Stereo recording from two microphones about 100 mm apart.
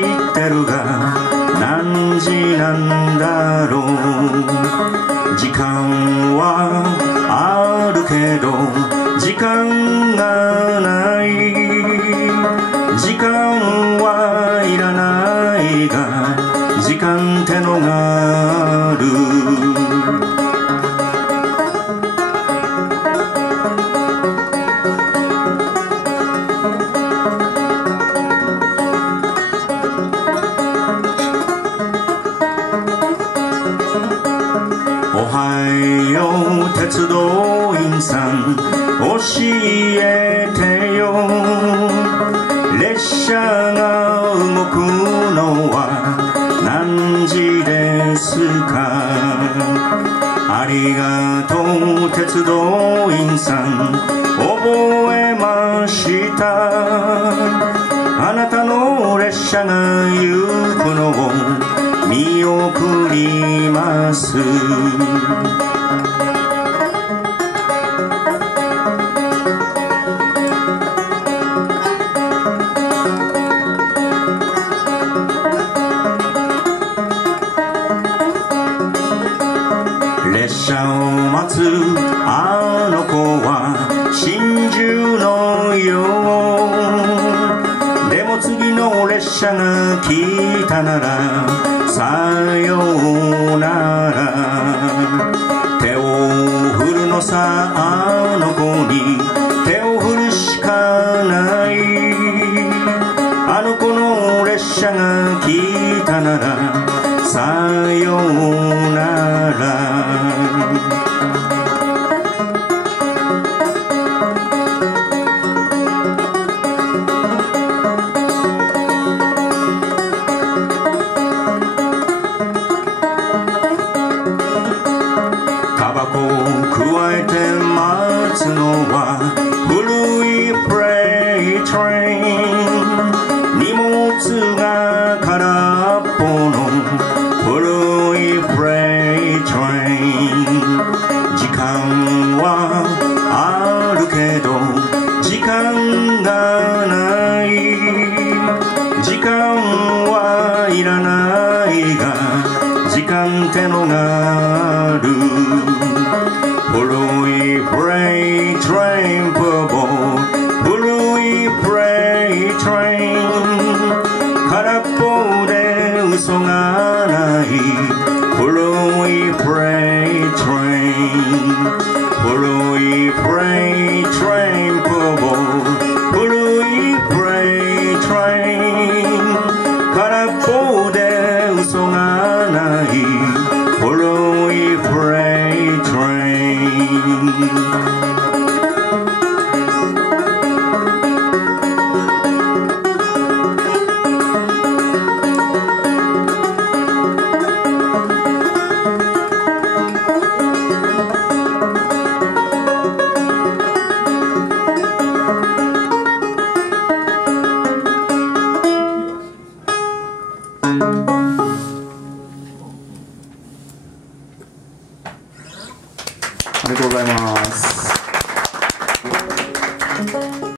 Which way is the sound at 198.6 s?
30° left (ahead or behind).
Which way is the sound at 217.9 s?
55° left (ahead or behind).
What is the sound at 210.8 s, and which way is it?
Music, 30° left (ahead or behind).